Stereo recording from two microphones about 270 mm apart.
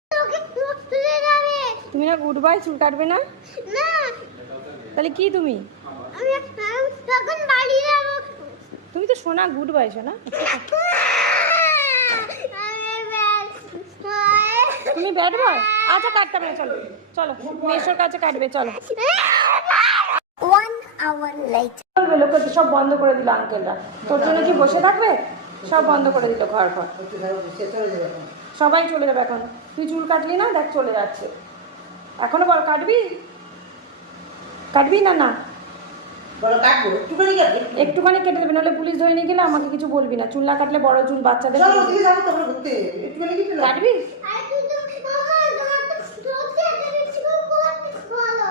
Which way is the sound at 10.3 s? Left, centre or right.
Centre.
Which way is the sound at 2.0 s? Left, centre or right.
Right.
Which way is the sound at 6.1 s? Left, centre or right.
Centre.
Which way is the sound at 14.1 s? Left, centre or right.
Centre.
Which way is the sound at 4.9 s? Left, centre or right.
Right.